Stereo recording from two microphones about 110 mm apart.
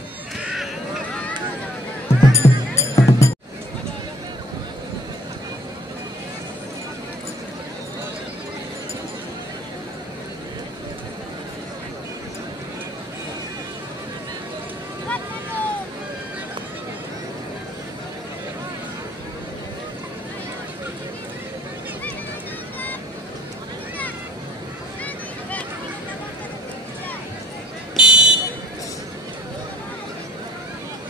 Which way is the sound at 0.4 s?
5° right (ahead or behind).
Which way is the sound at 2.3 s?
25° left (ahead or behind).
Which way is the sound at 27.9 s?
5° right (ahead or behind).